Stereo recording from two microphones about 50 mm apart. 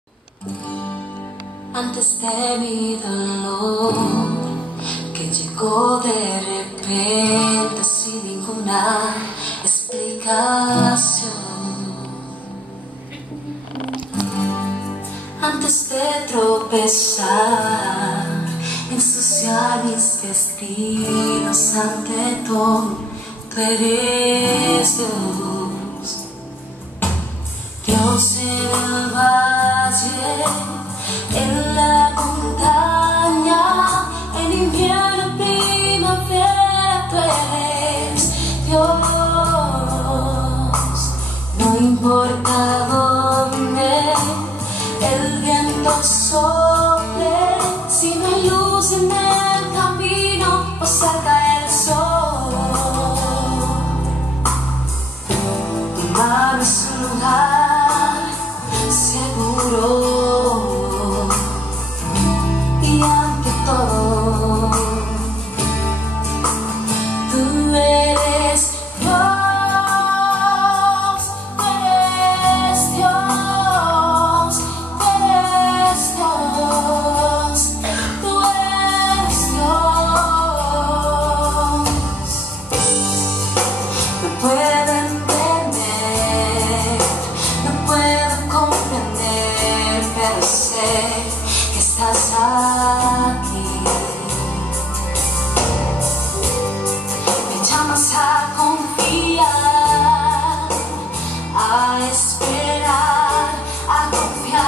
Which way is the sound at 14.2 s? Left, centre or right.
Left.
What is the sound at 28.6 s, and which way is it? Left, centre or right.
Mantra, left.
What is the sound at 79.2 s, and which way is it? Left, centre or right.
Music, left.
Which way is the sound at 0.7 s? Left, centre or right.
Left.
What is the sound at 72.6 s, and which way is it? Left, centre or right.
Music, left.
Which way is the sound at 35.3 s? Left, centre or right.
Left.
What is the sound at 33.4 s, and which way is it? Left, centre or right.
Music, left.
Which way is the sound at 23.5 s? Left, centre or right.
Left.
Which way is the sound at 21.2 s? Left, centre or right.
Left.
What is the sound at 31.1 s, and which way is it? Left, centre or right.
Music, left.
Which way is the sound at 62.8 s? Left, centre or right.
Left.